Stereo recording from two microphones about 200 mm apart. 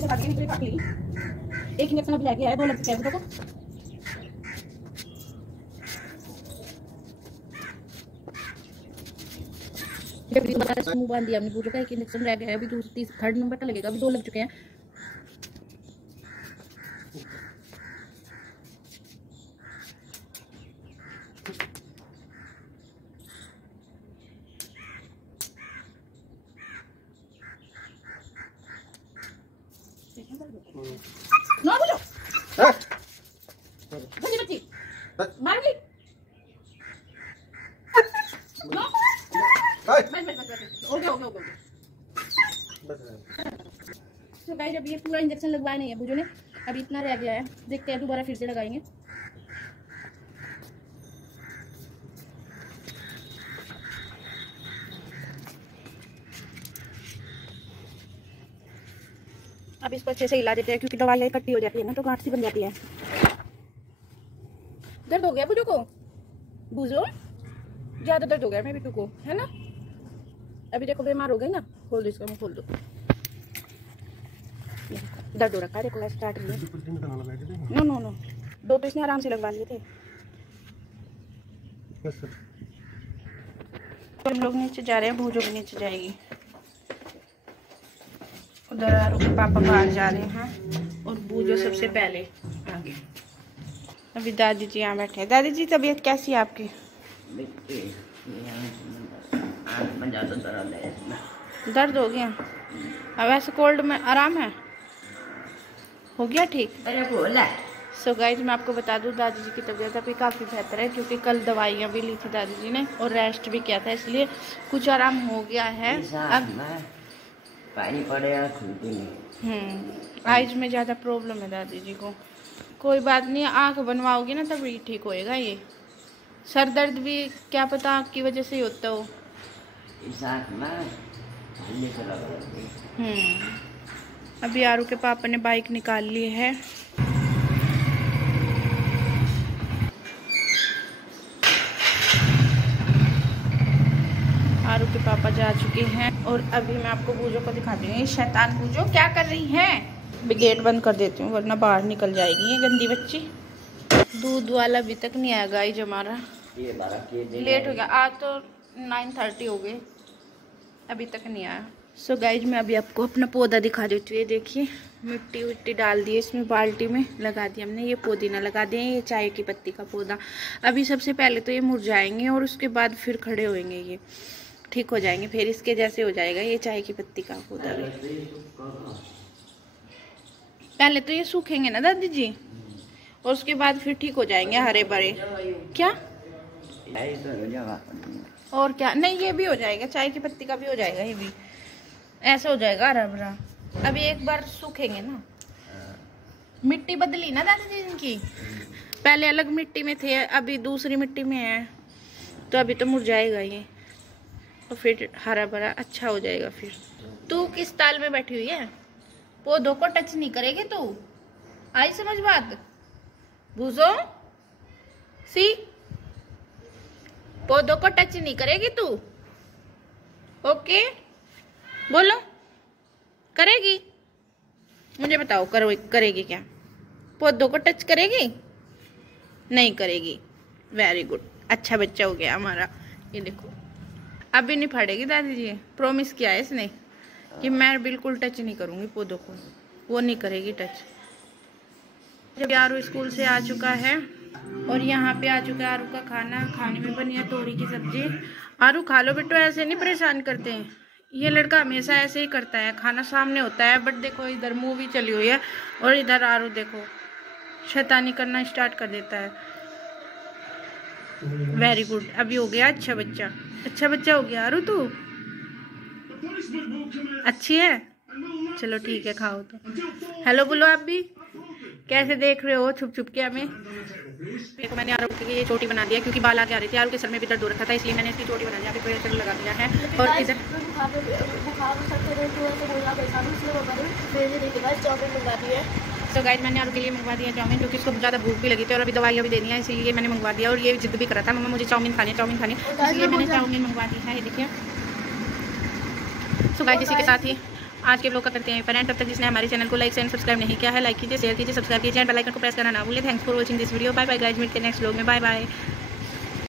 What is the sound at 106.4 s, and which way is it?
A woman's voice, 5° left (ahead or behind).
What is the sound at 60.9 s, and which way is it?
Speech, 15° left (ahead or behind).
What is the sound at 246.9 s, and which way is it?
A man's voice, 15° right (ahead or behind).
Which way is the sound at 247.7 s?
Centre (ahead or behind).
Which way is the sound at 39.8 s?
15° left (ahead or behind).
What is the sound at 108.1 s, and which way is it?
A man's voice, centre (ahead or behind).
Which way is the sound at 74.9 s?
10° left (ahead or behind).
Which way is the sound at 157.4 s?
5° right (ahead or behind).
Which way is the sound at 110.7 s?
15° left (ahead or behind).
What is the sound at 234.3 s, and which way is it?
A woman's voice, centre (ahead or behind).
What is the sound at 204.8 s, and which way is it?
A woman's voice, centre (ahead or behind).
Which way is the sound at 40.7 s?
15° left (ahead or behind).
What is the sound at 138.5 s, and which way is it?
Music, centre (ahead or behind).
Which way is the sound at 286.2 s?
5° left (ahead or behind).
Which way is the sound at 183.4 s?
Centre (ahead or behind).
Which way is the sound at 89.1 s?
Centre (ahead or behind).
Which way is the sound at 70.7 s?
10° left (ahead or behind).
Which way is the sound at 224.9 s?
Centre (ahead or behind).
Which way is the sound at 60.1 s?
Centre (ahead or behind).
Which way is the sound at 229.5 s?
5° left (ahead or behind).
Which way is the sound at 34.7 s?
10° left (ahead or behind).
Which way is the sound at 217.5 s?
Centre (ahead or behind).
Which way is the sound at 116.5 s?
15° left (ahead or behind).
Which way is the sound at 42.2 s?
15° left (ahead or behind).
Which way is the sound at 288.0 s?
Centre (ahead or behind).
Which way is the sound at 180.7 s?
Centre (ahead or behind).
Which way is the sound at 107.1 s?
15° left (ahead or behind).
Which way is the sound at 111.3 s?
Centre (ahead or behind).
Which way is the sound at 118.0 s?
15° left (ahead or behind).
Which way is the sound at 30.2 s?
Centre (ahead or behind).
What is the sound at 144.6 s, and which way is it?
A woman's voice, centre (ahead or behind).